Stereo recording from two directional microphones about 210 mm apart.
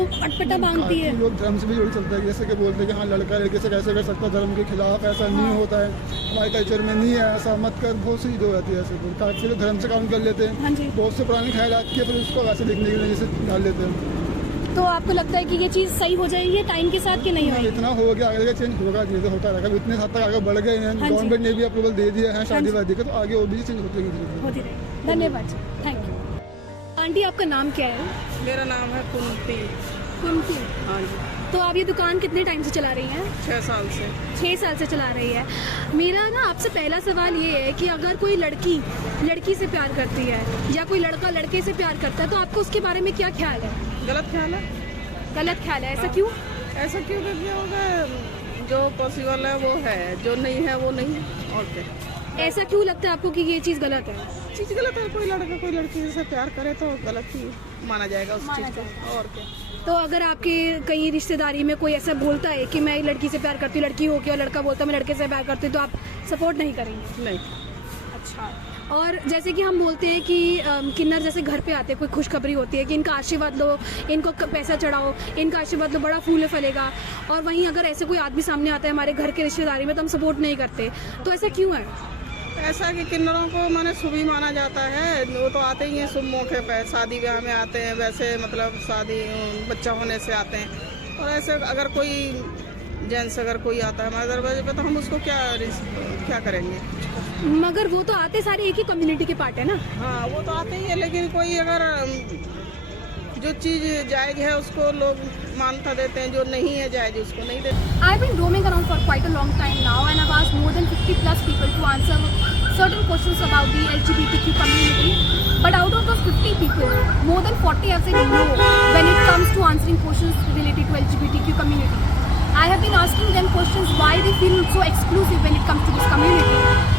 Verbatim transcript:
पटपटा मांगती है। लोग धर्म से भी जुड़ चलता है, जैसे कि बोलते हैं कि हाँ लड़का लड़के से कैसे कर सकता, धर्म के खिलाफ, ऐसा हाँ। नहीं होता है, हमारे कल्चर में नहीं है, ऐसा मत कर, बहुत सी चीज़ें हो जाती है ऐसे। काफ़ी लोग धर्म से काम कर लेते हैं, हाँ बहुत से पुराने ख्याल के फिर उसको वैसे लिखने के लिए जैसे डाल लेते हैं। तो आपको लगता है कि ये चीज़ सही हो जाएगी टाइम के साथ कि नहीं होगी? इतना हो गया, आगे चेंज होगा, चीज़ें होता रहेगा। इतने हद तक आगे बढ़ गए हैं, गवर्नमेंट ने भी अप्रूवल दे दिया है शादी वादी का, तो आगे वो भी चेंज होती रहेगी। धन्यवाद, थैंक यू। आंटी आपका नाम क्या है? मेरा नाम है कुंती। कुंती, हाँ जी। तो आप ये दुकान कितने टाइम से चला रही हैं? छः साल से। छः साल से चला रही है। मेरा ना आपसे पहला सवाल ये है कि अगर कोई लड़की लड़की से प्यार करती है या कोई लड़का लड़के से प्यार करता है तो आपको उसके बारे में क्या ख्याल है? गलत ख्याल है। गलत ख्याल है, ऐसा क्यों? ऐसा क्यों करके होगा? जो पॉसिबल है वो है, जो नहीं है वो नहीं, और क्या। ऐसा क्यों लगता है आपको कि ये चीज़ गलत है? चीज़ गलत है, कोई लड़का कोई लड़की से प्यार करे तो गलत ही माना जाएगा उस चीज़ को, और क्या। तो अगर आपके कहीं रिश्तेदारी में कोई ऐसा बोलता है कि मैं लड़की से प्यार करती हूँ, लड़की हो के, और लड़का बोलता है मैं लड़के से प्यार करती हूँ, तो आप सपोर्ट नहीं करेंगे? नहीं। अच्छा। और जैसे कि हम बोलते हैं कि किन्नर जैसे घर पे आते हैं, कोई खुशखबरी होती है कि इनका आशीर्वाद लो, इनको पैसा चढ़ाओ, इनका आशीर्वाद लो, बड़ा फूल फलेगा, और वहीं अगर ऐसे कोई आदमी सामने आता है हमारे घर के रिश्तेदारी में तो हम सपोर्ट नहीं करते, तो ऐसा क्यों है? ऐसा कि किन्नरों को माने शुभ ही माना जाता है, वो तो आते ही हैं शुभ मौके पर, शादी ब्याह में आते हैं, वैसे मतलब शादी बच्चा होने से आते हैं। और ऐसे अगर कोई जेंट्स अगर कोई आता है हमारे दरवाजे पे तो हम उसको क्या क्या करेंगे? मगर वो तो आते सारे एक ही कम्युनिटी के पार्ट है ना। हाँ वो तो आते ही है, लेकिन कोई अगर जो चीज़ जायज़ है उसको लोग मान्यता देते हैं, जो नहीं है जायज़ उसको नहीं देते। I have been roaming around for quite a long time now and I have asked more than fifty plus people to answer certain questions about the L G B T Q community, but out of those fifty people, more than forty have said no when it comes to answering questions related to L G B T Q community. I have been asking them questions why they feel so exclusive when it comes to this community.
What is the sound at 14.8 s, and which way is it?
Speech, 15° left (ahead or behind).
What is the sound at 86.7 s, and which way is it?
Speech, 50° right (ahead or behind).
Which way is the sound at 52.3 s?
45° right (ahead or behind).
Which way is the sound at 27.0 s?
35° right (ahead or behind).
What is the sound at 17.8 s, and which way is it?
Speech, 55° right (ahead or behind).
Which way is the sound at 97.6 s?
45° right (ahead or behind).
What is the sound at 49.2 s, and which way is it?
Speech, 50° right (ahead or behind).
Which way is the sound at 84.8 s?
50° right (ahead or behind).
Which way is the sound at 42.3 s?
55° right (ahead or behind).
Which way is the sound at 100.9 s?
45° right (ahead or behind).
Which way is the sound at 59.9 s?
40° right (ahead or behind).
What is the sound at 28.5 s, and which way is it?
A man's voice, 50° right (ahead or behind).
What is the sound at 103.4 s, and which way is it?
Speech, 50° right (ahead or behind).